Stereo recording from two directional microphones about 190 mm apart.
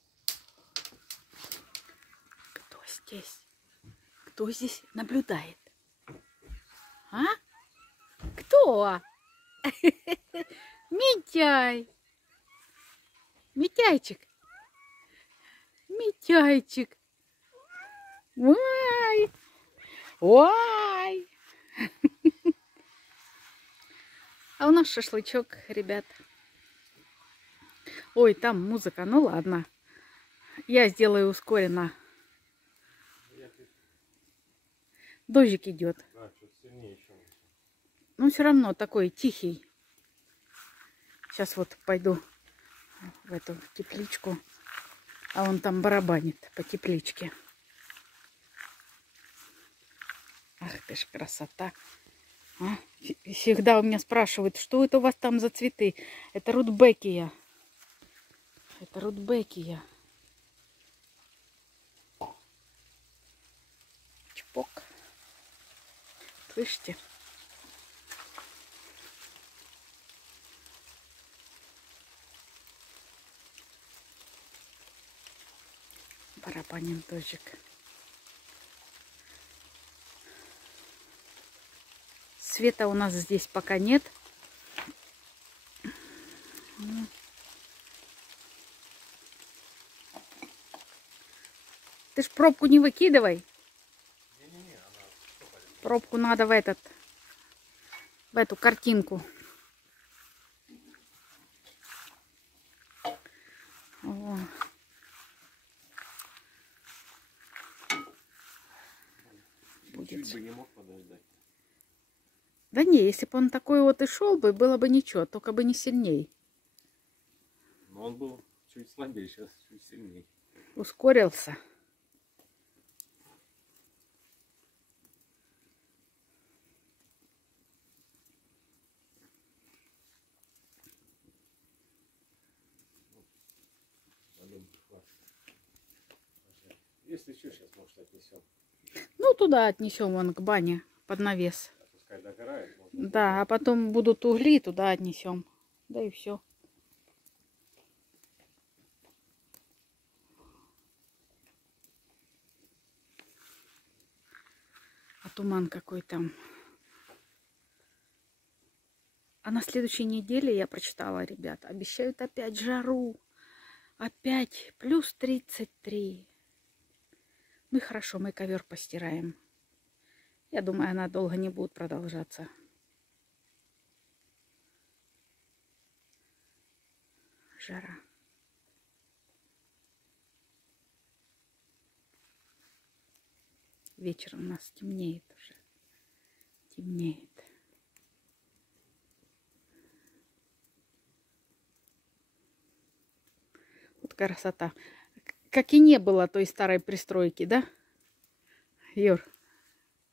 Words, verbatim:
Кто здесь? Кто здесь наблюдает? А? Кто? Митяй! Митяйчик! Митяйчик! Ой! Ой! А у нас шашлычок, ребят. Ой, там музыка, ну ладно. Я сделаю ускоренно. Дождик идет. Ну, все равно такой тихий. Сейчас вот пойду в эту тепличку. А он там барабанит по тепличке. Ах ты ж красота. А? Всегда у меня спрашивают, что это у вас там за цветы. Это рудбекия. Это рудбекия. Чпок. Слышите? Барабанин дождик. Света у нас здесь пока нет. Ты ж пробку не выкидывай. Не, не, не, она... Пробку надо в этот, в эту картинку. О. Будет. Чуть бы не мог подождать. Да не, если бы он такой вот и шел бы, было бы ничего, только бы не сильней. Но он был чуть слабее, сейчас чуть сильнее. Ускорился. Если что, сейчас, может, отнесем. Ну, туда отнесем, вон к бане, под навес. Пускай догорает. Да, а потом будут угли, туда отнесем. Да и все. А туман какой там. А на следующей неделе, я прочитала, ребят, обещают опять жару. Опять плюс тридцать три. Ну и хорошо, мы ковер постираем. Я думаю, она долго не будет продолжаться. Жара. Вечером у нас темнеет уже. Темнеет. Вот красота. Как и не было той старой пристройки, да, Юр?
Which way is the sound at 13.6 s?
Centre (ahead or behind).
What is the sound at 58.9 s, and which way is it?
Speech, centre (ahead or behind).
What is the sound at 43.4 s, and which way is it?
Speech, 15° left (ahead or behind).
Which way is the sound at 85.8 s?
10° left (ahead or behind).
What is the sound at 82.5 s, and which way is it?
Speech, 10° left (ahead or behind).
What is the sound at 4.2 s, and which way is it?
Speech, centre (ahead or behind).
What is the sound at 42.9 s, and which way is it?
Roaring cats, 5° left (ahead or behind).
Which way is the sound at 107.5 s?
Centre (ahead or behind).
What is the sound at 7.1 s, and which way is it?
Speech, centre (ahead or behind).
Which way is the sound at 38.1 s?
10° left (ahead or behind).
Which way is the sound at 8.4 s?
Centre (ahead or behind).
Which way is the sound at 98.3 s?
20° left (ahead or behind).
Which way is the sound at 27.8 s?
5° left (ahead or behind).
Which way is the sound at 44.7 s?
5° left (ahead or behind).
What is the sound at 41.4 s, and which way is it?
Speech, 15° left (ahead or behind).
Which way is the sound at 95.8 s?
5° left (ahead or behind).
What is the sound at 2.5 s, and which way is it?
Whispering, 5° left (ahead or behind).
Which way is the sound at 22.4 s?
Centre (ahead or behind).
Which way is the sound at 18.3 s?
5° left (ahead or behind).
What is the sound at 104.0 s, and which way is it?
Wild animals, 10° left (ahead or behind).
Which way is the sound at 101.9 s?
Centre (ahead or behind).